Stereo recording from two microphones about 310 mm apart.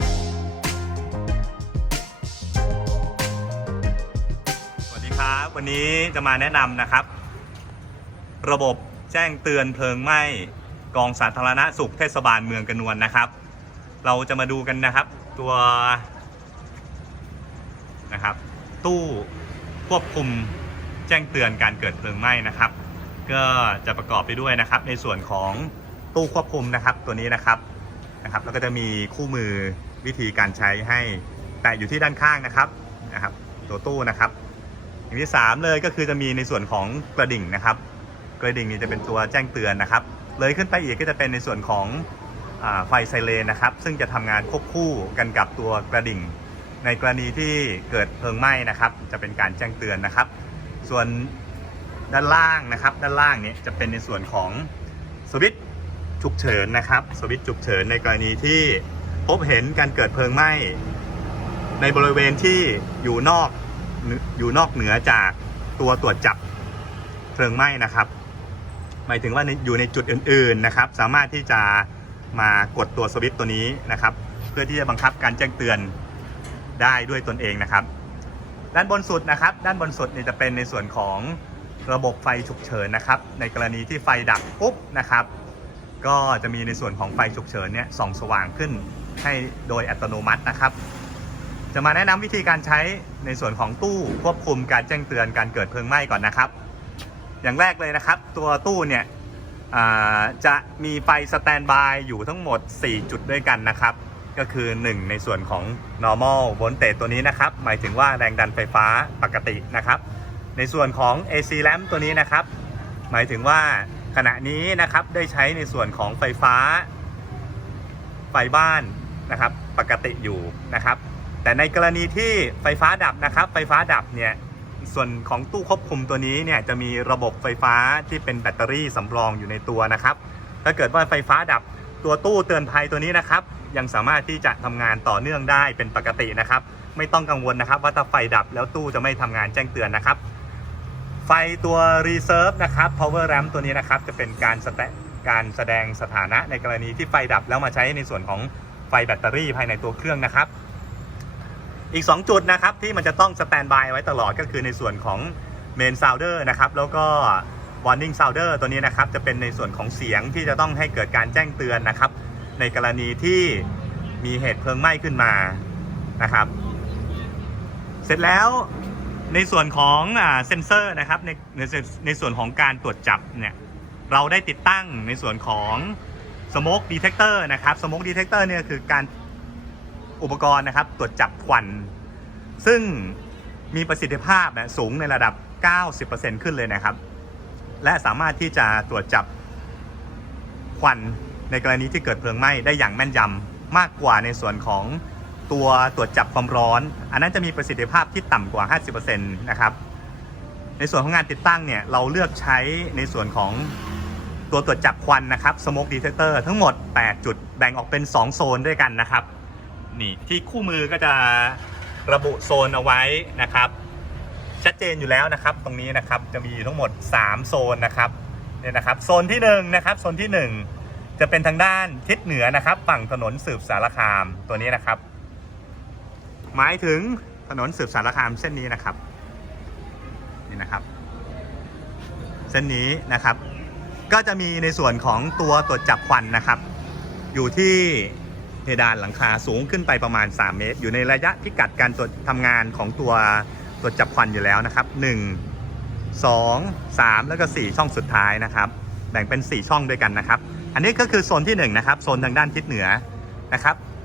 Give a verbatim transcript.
สวัสดีครับวันนี้จะมาแนะนำนะครับระบบแจ้งเตือนเพลิงไหม้กองสาธารณสุขเทศบาลเมืองกระนวนนะครับเราจะมาดูกันนะครับตัวนะครับตู้ควบคุมแจ้งเตือนการเกิดเพลิงไหม้นะครับก็จะประกอบไปด้วยนะครับในส่วนของตู้ควบคุมนะครับตัวนี้นะครับนะครับแล้วก็จะมีคู่มือวิธีการใช้ให้แปะอยู่ที่ด้านข้างนะครับนะครับตัวตู้นะครับอย่างที่สามเลยก็คือจะมีในส่วนของกระดิ่งนะครับกระดิ่งนี้จะเป็นตัวแจ้งเตือนนะครับเลยขึ้นไปอีกก็จะเป็นในส่วนของไฟไซเรนนะครับซึ่งจะทำงานควบคู่กันกับตัวกระดิ่งในกรณีที่เกิดเพลิงไหม้นะครับจะเป็นการแจ้งเตือนนะครับส่วนด้านล่างนะครับด้านล่างนี้จะเป็นในส่วนของสวิตช์ฉุกเฉินนะครับสวิตช์ฉุกเฉินในกรณีที่พบเห็นการเกิดเพลิงไหม้ในบริเวณที่อยู่นอกอยู่นอกเหนือจากตัวตรวจจับเพลิงไหม้นะครับหมายถึงว่าอยู่ในจุดอื่นๆนะครับสามารถที่จะมากดตัวสวิตช์ตัวนี้นะครับเพื่อที่จะบังคับการแจ้งเตือนได้ด้วยตนเองนะครับด้านบนสุดนะครับด้านบนสุดนี่จะเป็นในส่วนของระบบไฟฉุกเฉินนะครับในกรณีที่ไฟดับปุ๊บนะครับก็จะมีในส่วนของไฟฉุกเฉินเนี่ยส่องสว่างขึ้นให้โดยอัตโนมัตินะครับจะมาแนะนำวิธีการใช้ในส่วนของตู้ควบคุมการแจ้งเตือนการเกิดเพลิงไหม้ก่อนนะครับอย่างแรกเลยนะครับตัวตู้เนี่ยจะมีไฟสแตนด์บายอยู่ทั้งหมดสี่จุดด้วยกันนะครับก็คือหนึ่งในส่วนของ normal voltage ตัวนี้นะครับหมายถึงว่าแรงดันไฟฟ้าปกตินะครับในส่วนของ เอ ซี lamp ตัวนี้นะครับหมายถึงว่าขณะนี้นะครับได้ใช้ในส่วนของไฟฟ้าไฟบ้านนะครับปกติอยู่นะครับแต่ในกรณีที่ไฟฟ้าดับนะครับไฟฟ้าดับเนี่ยส่วนของตู้ควบคุมตัวนี้เนี่ยจะมีระบบไฟฟ้าที่เป็นแบตเตอรี่สำรองอยู่ในตัวนะครับถ้าเกิดว่าไฟฟ้าดับตัวตู้เตือนภัยตัวนี้นะครับยังสามารถที่จะทำงานต่อเนื่องได้เป็นปกตินะครับไม่ต้องกังวลนะครับว่าถ้าไฟดับแล้วตู้จะไม่ทำงานแจ้งเตือนนะครับไฟตัว reserve นะครับ power lamp ตัวนี้นะครับจะเป็นการแสดงการแสดงสถานะในกรณีที่ไฟดับแล้วมาใช้ในส่วนของไฟแบตเตอรี่ภายในตัวเครื่องนะครับอีกสองจุดนะครับที่มันจะต้องสแตนด์บายไว้ตลอดก็คือในส่วนของ main sounder นะครับแล้วก็ warning sounder ตัวนี้นะครับจะเป็นในส่วนของเสียงที่จะต้องให้เกิดการแจ้งเตือนนะครับในกรณีที่มีเหตุเพลิงไหม้ขึ้นมานะครับเสร็จแล้วในส่วนของเซ็นเซอร์นะครับในในในส่วนของการตรวจจับเนี่ยเราได้ติดตั้งในส่วนของ smoke detector นะครับ smoke detector เนี่ยคือการอุปกรณ์นะครับตรวจจับควันซึ่งมีประสิทธิภาพนะสูงในระดับ เก้าสิบเปอร์เซ็นต์ ขึ้นเลยนะครับและสามารถที่จะตรวจจับควันในกรณีที่เกิดเพลิงไหม้ได้อย่างแม่นยำมากกว่าในส่วนของตัวตรวจจับความร้อนอันนั้นจะมีประสิทธิภาพที่ต่ำกว่า ห้าสิบเปอร์เซ็นต์ นะครับในส่วนของงานติดตั้งเนี่ยเราเลือกใช้ในส่วนของตัวตรวจจับควันนะครับ smoke detector ทั้งหมดแปดจุดแบ่งออกเป็นสองโซนด้วยกันนะครับนี่ที่คู่มือก็จะระบุโซนเอาไว้นะครับชัดเจนอยู่แล้วนะครับตรงนี้นะครับจะมีทั้งหมดสามโซนนะครับเนี่ยนะครับโซนที่หนึ่งนะครับโซนที่หนึ่งจะเป็นทางด้านทิศเหนือนะครับฝั่งถนนสืบสารคามตัวนี้นะครับหมายถึงถนนสืบสารคามเส้นนี้นะครับนี่นะครับเส้นนี้นะครับก็จะมีในส่วนของตัวตรวจจับควันนะครับอยู่ที่เพดานหลังคาสูงขึ้นไปประมาณสามเมตรอยู่ในระยะพิกัดการตรวจทำงานของตัวตรวจจับควันอยู่แล้วนะครับหนึ่ง สอง สามแล้วก็สี่ช่องสุดท้ายนะครับแบ่งเป็นสี่ช่องด้วยกันนะครับอันนี้ก็คือโซนที่หนึ่งนะครับโซนทางด้านทิศเหนือนะครับ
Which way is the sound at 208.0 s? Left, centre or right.
Centre.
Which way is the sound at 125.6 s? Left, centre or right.
Left.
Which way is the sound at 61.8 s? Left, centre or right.
Centre.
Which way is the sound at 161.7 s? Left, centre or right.
Centre.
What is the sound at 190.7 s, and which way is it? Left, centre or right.
A man's voice, centre.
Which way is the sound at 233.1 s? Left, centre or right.
Centre.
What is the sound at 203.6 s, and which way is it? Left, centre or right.
Vehicle, centre.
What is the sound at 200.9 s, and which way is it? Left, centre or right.
A man's voice, centre.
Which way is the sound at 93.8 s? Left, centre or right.
Left.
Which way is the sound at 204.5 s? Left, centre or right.
Centre.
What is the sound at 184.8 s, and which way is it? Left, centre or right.
A man's voice, centre.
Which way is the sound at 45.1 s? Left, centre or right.
Centre.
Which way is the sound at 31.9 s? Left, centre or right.
Centre.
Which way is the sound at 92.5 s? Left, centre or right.
Centre.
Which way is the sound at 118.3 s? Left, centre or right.
Centre.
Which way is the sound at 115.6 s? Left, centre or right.
Centre.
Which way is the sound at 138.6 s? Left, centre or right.
Centre.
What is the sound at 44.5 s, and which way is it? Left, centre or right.
Speech, left.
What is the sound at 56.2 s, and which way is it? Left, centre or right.
Speech, centre.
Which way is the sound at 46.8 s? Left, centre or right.
Centre.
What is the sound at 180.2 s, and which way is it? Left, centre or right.
A man's voice, centre.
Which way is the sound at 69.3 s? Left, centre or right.
Centre.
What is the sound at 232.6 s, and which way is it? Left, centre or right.
A man's voice, left.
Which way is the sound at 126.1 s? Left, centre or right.
Centre.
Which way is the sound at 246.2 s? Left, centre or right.
Centre.